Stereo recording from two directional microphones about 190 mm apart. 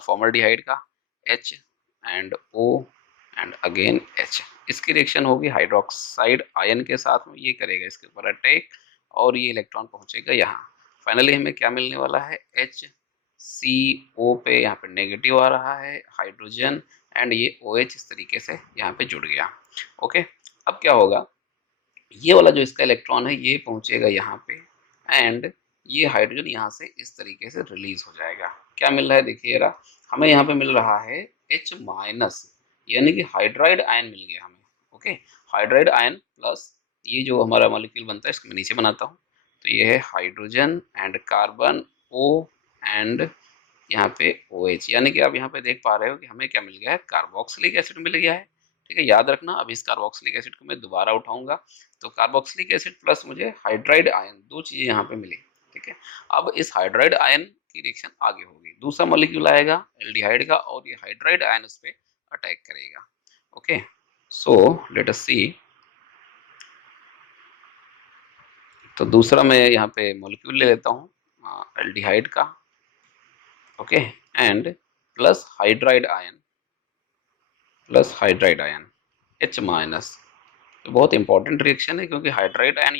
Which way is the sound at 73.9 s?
45° left (ahead or behind).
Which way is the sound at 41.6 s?
40° left (ahead or behind).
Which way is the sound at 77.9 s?
45° left (ahead or behind).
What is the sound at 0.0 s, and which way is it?
Speech, 45° left (ahead or behind).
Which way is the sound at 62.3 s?
50° left (ahead or behind).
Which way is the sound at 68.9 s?
45° left (ahead or behind).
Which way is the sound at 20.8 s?
40° left (ahead or behind).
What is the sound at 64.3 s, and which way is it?
Speech, 45° left (ahead or behind).